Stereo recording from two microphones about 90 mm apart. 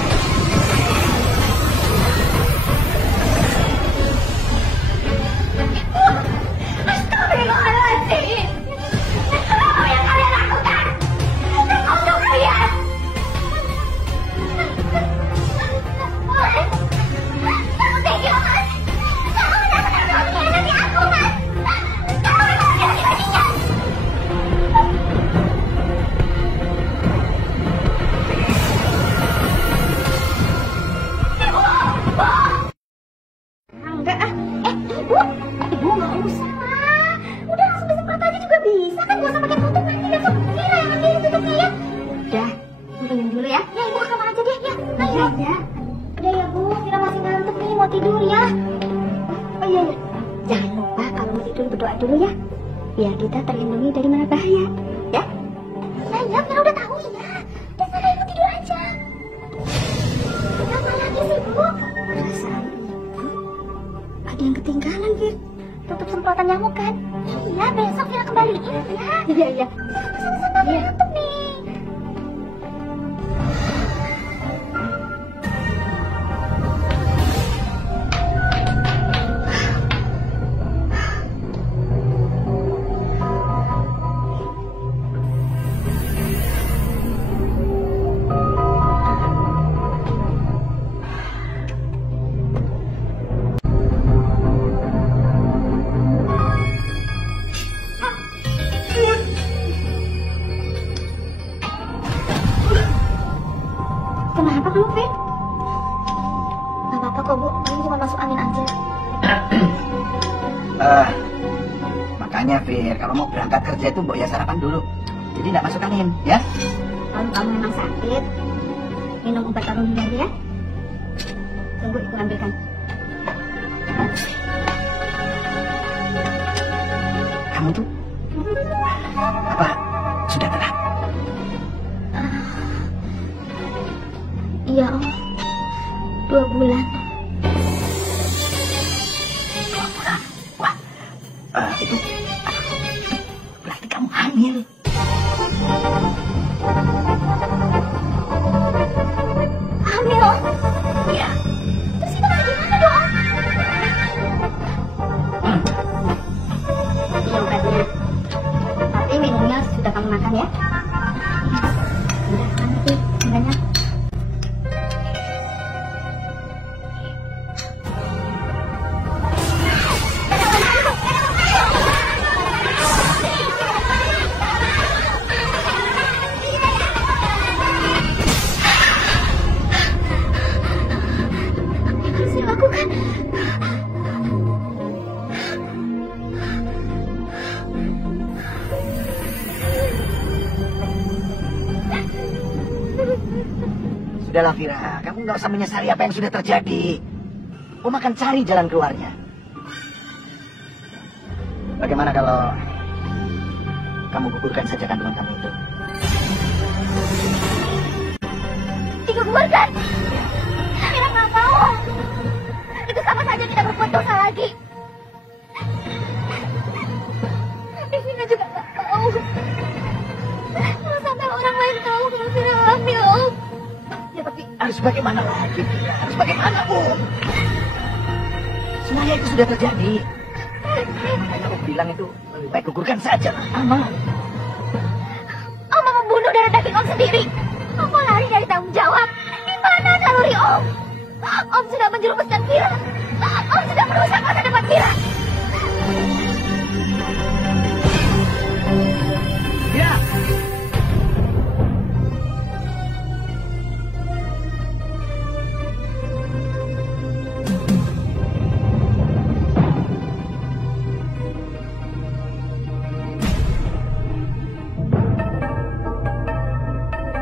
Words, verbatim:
Dulu ya, biar kita terlindungi dari mana bahaya, ya? Ya, ya, Mira udah tahu ya. Udah sana ibu tidur aja. Apa lagi sih, Bu? Perasaan ibu ada yang ketinggalan, Fir. Tutup semprotan nyamuk kan? Iya, besok Mira kembaliin ya. Iya, iya. Sana-sana Mira ngantuk nih. Kenapa kamu, Fir? Gak apa-apa kok, Bu. Ini cuma masuk angin aja. uh, makanya, Fir, kalau mau berangkat kerja itu Mbok ya sarapan dulu. Jadi gak masuk angin, ya? Kalau kamu memang sakit, minum obat taruh dulu ya. Tunggu, Ibu ambilkan. Kamu tuh apa? Sudah telat? Iya, Om. Dua bulan. Dua bulan? Wah, uh, itu berarti kamu hamil. Hamil, Om? Iya. Terus kita gimana dong, Om? Hmm. Ini obatnya. Tapi minumnya sudah kamu makan ya. Udah, nanti banyak. Sudahlah, Fira, kamu nggak usah menyesali apa yang sudah terjadi. Om akan cari jalan keluarnya. Bagaimana kalau kamu gugurkan saja kandungan kamu itu? Digugurkan? Fira nggak mau. Itu sama saja tidak berbuat dosa lagi. Fira juga nggak tahu. Kalau sampai orang lain tahu kalau Fira hamil, Om. Ya, tapi harus bagaimana lagi? Harus bagaimana, Om? Semuanya itu sudah terjadi. Makanya Om bilang itu lebih baik gugurkan saja, aman. Om mau membunuh darah daging Om sendiri. Om mau lari dari tanggung jawab. Di mana naluri Om? Om sudah menjerumuskan Fira. Om sudah merusak masa depan Fira. Ya.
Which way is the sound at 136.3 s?
10° right (ahead or behind).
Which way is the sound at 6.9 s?
10° right (ahead or behind).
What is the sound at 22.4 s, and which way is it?
Music, 10° right (ahead or behind).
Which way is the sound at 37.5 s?
10° right (ahead or behind).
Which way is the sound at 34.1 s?
10° right (ahead or behind).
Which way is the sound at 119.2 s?
10° right (ahead or behind).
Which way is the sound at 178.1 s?
10° right (ahead or behind).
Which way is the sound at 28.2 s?
10° right (ahead or behind).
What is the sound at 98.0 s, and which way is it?
Music, 15° right (ahead or behind).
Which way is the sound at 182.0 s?
15° right (ahead or behind).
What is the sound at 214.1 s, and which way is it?
Speech, 15° right (ahead or behind).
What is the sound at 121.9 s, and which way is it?
Speech, 10° right (ahead or behind).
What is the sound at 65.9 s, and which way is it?
Speech, 5° right (ahead or behind).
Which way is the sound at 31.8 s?
10° right (ahead or behind).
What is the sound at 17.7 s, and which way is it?
Music, 15° right (ahead or behind).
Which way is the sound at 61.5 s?
Centre (ahead or behind).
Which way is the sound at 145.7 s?
10° right (ahead or behind).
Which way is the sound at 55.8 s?
10° right (ahead or behind).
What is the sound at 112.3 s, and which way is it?
Speech, 10° right (ahead or behind).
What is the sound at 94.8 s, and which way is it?
Music, 10° right (ahead or behind).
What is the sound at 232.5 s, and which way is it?
Speech, 10° right (ahead or behind).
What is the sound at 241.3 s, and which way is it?
Speech, 10° right (ahead or behind).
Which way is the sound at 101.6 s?
10° right (ahead or behind).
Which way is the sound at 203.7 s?
15° right (ahead or behind).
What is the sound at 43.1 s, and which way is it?
Music, 10° right (ahead or behind).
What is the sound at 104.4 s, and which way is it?
Music, 10° right (ahead or behind).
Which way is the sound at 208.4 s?
15° right (ahead or behind).